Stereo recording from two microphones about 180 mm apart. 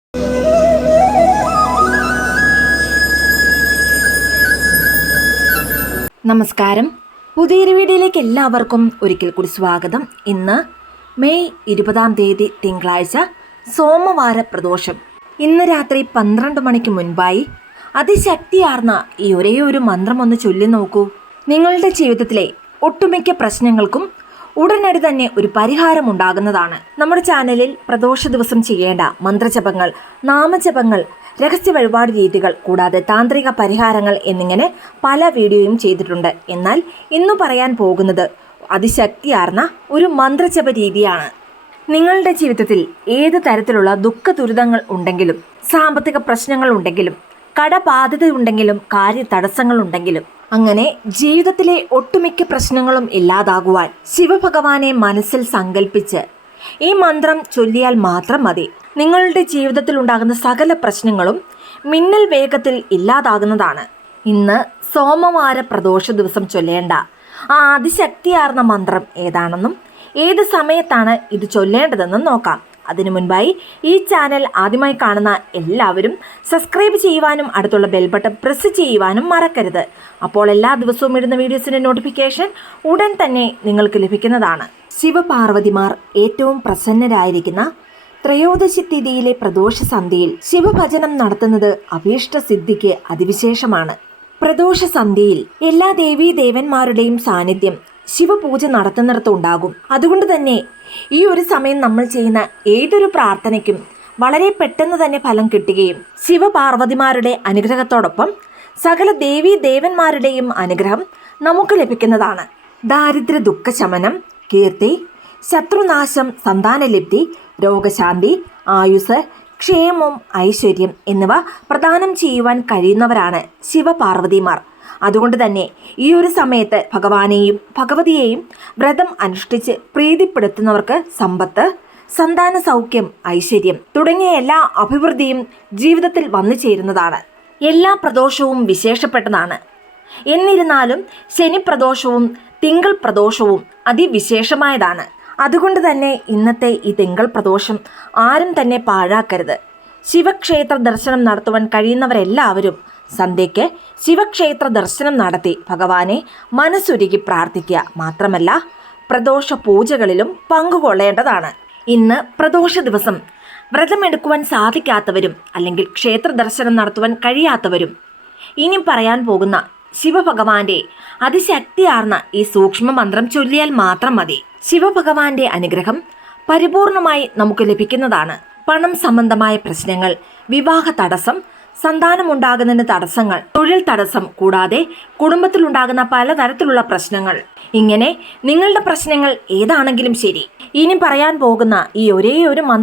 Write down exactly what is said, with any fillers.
നമസ്കാരം. പുതിയൊരു വീഡിയോയിലേക്ക് എല്ലാവർക്കും ഒരിക്കൽ കൂടി സ്വാഗതം. ഇന്ന് മെയ് ഇരുപതാം തീയതി തിങ്കളാഴ്ച, സോമവാര പ്രദോഷം. ഇന്ന് രാത്രി പന്ത്രണ്ട് മണിക്ക് മുൻപായി അതിശക്തിയാർന്ന ഈ ഒരേ ഒരു മന്ത്രം ഒന്ന് ചൊല്ലി നോക്കൂ. നിങ്ങളുടെ ജീവിതത്തിലെ ഒട്ടുമിക്ക പ്രശ്നങ്ങൾക്കും ഉടനടി തന്നെ ഒരു പരിഹാരം ഉണ്ടാകുന്നതാണ്. നമ്മുടെ ചാനലിൽ പ്രദോഷ ദിവസം ചെയ്യേണ്ട മന്ത്രജപങ്ങൾ, നാമജപങ്ങൾ, രഹസ്യ വഴിപാട് രീതികൾ, കൂടാതെ താന്ത്രിക പരിഹാരങ്ങൾ എന്നിങ്ങനെ പല വീഡിയോയും ചെയ്തിട്ടുണ്ട്. എന്നാൽ ഇന്നു പറയാൻ പോകുന്നത് അതിശക്തിയാർന്ന ഒരു മന്ത്രജപ രീതിയാണ്. നിങ്ങളുടെ ജീവിതത്തിൽ ഏത് തരത്തിലുള്ള ദുഃഖ ദുരിതങ്ങൾ ഉണ്ടെങ്കിലും, സാമ്പത്തിക പ്രശ്നങ്ങൾ ഉണ്ടെങ്കിലും, കടബാധ്യതയുണ്ടെങ്കിലും, കാര്യ തടസ്സങ്ങളുണ്ടെങ്കിലും, അങ്ങനെ ജീവിതത്തിലെ ഒട്ടുമിക്ക പ്രശ്നങ്ങളും ഇല്ലാതാകുവാൻ ശിവഭഗവാനെ മനസ്സിൽ സങ്കല്പിച്ച് ഈ മന്ത്രം ചൊല്ലിയാൽ മാത്രം മതി. നിങ്ങളുടെ ജീവിതത്തിൽ ഉണ്ടാകുന്ന സകല പ്രശ്നങ്ങളും മിന്നൽ വേഗത്തിൽ ഇല്ലാതാകുന്നതാണ്. ഇന്ന് സോമവാര പ്രദോഷ ദിവസം ചൊല്ലേണ്ട ആ അതിശക്തിയാർന്ന മന്ത്രം ഏതാണെന്നും ഏത് സമയത്താണ് ഇത് ചൊല്ലേണ്ടതെന്നും നോക്കാം. അതിനു മുൻപായി ഈ ചാനൽ ആദ്യമായി കാണുന്ന എല്ലാവരും സബ്സ്ക്രൈബ് ചെയ്യുവാനും അടുത്തുള്ള ബെൽ ബട്ടൺ പ്രസ് ചെയ്യുവാനും മറക്കരുത്. അപ്പോൾ എല്ലാ ദിവസവും ഇടുന്ന വീഡിയോസിൻ്റെ നോട്ടിഫിക്കേഷൻ ഉടൻ തന്നെ നിങ്ങൾക്ക് ലഭിക്കുന്നതാണ്. ശിവപാർവതിമാർ ഏറ്റവും പ്രസന്നരായിരിക്കുന്ന ത്രയോദശി തിഥിയിലെ പ്രദോഷ സന്ധ്യയിൽ ശിവഭജനം നടത്തുന്നത് അഭീഷ്ട സിദ്ധിക്ക് അതിവിശേഷമാണ്. പ്രദോഷ സന്ധ്യയിൽ എല്ലാ ദേവീ ദേവന്മാരുടെയും സാന്നിധ്യം ശിവപൂജ നടത്തുന്നിടത്തുണ്ടാകും. അതുകൊണ്ട് തന്നെ ഈ ഒരു സമയം നമ്മൾ ചെയ്യുന്ന ഏതൊരു പ്രാർത്ഥനയ്ക്കും വളരെ പെട്ടെന്ന് തന്നെ ഫലം കിട്ടുകയും ശിവപാർവതിമാരുടെ അനുഗ്രഹത്തോടൊപ്പം സകല ദേവീ ദേവന്മാരുടെയും അനുഗ്രഹം നമുക്ക് ലഭിക്കുന്നതാണ്. ദാരിദ്ര്യ ദുഃഖശമനം, കീർത്തി, ശത്രുനാശം, സന്താനലബ്ധി, രോഗശാന്തി, ആയുസ്, ക്ഷേമം, ഐശ്വര്യം എന്നിവ പ്രദാനം ചെയ്യുവാൻ കഴിയുന്നവരാണ് ശിവപാർവതിമാർ. അതുകൊണ്ട് തന്നെ ഈ ഒരു സമയത്ത് ഭഗവാനെയും ഭഗവതിയെയും വ്രതം അനുഷ്ഠിച്ച് പ്രീതിപ്പെടുത്തുന്നവർക്ക് സമ്പത്ത്, സന്താന സൗഖ്യം, ഐശ്വര്യം തുടങ്ങിയ എല്ലാ അഭിവൃദ്ധിയും ജീവിതത്തിൽ വന്നു ചേരുന്നതാണ്. എല്ലാ പ്രദോഷവും വിശേഷപ്പെട്ടതാണ്. എന്നിരുന്നാലും ശനി പ്രദോഷവും തിങ്കൾ പ്രദോഷവും അതിവിശേഷമായതാണ്. അതുകൊണ്ട് തന്നെ ഇന്നത്തെ ഈ തിങ്കൾ പ്രദോഷം ആരും തന്നെ പാഴാക്കരുത്. ശിവക്ഷേത്ര ദർശനം നടത്തുവാൻ കഴിയുന്നവരെല്ലാവരും സന്ധ്യയ്ക്ക് ശിവക്ഷേത്ര ദർശനം നടത്തി ഭഗവാനെ മനസ്സുരുകി പ്രാർത്ഥിക്കുക. മാത്രമല്ല പ്രദോഷ പൂജകളിലും പങ്കുകൊള്ളേണ്ടതാണ്. ഇന്ന് പ്രദോഷ ദിവസം വ്രതമെടുക്കുവാൻ സാധിക്കാത്തവരും അല്ലെങ്കിൽ ക്ഷേത്ര ദർശനം നടത്തുവാൻ കഴിയാത്തവരും ഇനി പറയാൻ പോകുന്ന ശിവഭഗവാന്റെ അതിശക്തിയാർന്ന ഈ സൂക്ഷ്മ മന്ത്രം ചൊല്ലിയാൽ മാത്രം മതി. ശിവഭഗവാന്റെ അനുഗ്രഹം പരിപൂർണമായി നമുക്ക് ലഭിക്കുന്നതാണ്. പണം സംബന്ധമായ പ്രശ്നങ്ങൾ, വിവാഹ തടസ്സം, സന്താനമുണ്ടാകുന്നതിന് തടസ്സങ്ങൾ, തൊഴിൽ തടസ്സം, കൂടാതെ കുടുംബത്തിലുണ്ടാകുന്ന പലതരത്തിലുള്ള പ്രശ്നങ്ങൾ, ഇങ്ങനെ നിങ്ങളുടെ പ്രശ്നങ്ങൾ ഏതാണെങ്കിലും ശരി, ഇനി പറയാൻ പോകുന്ന ഈ ഒരേ ഒരു മന്ത്രം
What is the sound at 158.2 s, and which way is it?
Speech, 5° right (ahead or behind).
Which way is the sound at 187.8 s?
5° right (ahead or behind).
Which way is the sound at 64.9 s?
5° right (ahead or behind).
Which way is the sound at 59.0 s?
5° left (ahead or behind).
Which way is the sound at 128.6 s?
10° right (ahead or behind).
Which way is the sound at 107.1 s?
Centre (ahead or behind).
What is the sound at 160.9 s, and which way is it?
A woman's voice, 20° left (ahead or behind).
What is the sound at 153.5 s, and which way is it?
A woman's voice, 25° left (ahead or behind).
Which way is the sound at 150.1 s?
5° right (ahead or behind).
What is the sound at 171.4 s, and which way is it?
A woman's voice, 10° right (ahead or behind).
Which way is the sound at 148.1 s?
15° left (ahead or behind).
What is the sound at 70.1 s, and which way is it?
A woman's voice, 10° right (ahead or behind).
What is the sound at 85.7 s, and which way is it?
A woman's voice, 20° right (ahead or behind).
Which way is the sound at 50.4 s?
20° right (ahead or behind).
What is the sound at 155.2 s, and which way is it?
A woman's voice, 20° left (ahead or behind).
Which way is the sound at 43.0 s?
5° right (ahead or behind).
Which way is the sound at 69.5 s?
Centre (ahead or behind).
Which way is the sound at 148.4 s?
5° right (ahead or behind).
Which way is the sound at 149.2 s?
15° left (ahead or behind).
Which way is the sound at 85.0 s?
25° right (ahead or behind).